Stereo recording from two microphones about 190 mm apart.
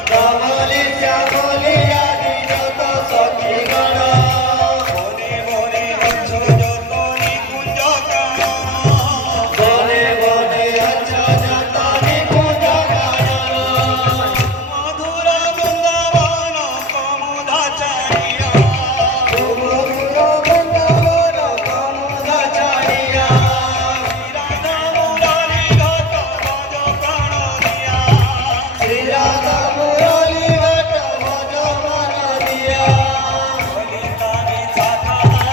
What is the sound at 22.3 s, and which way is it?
Music, 35° left (ahead or behind).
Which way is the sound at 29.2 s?
35° left (ahead or behind).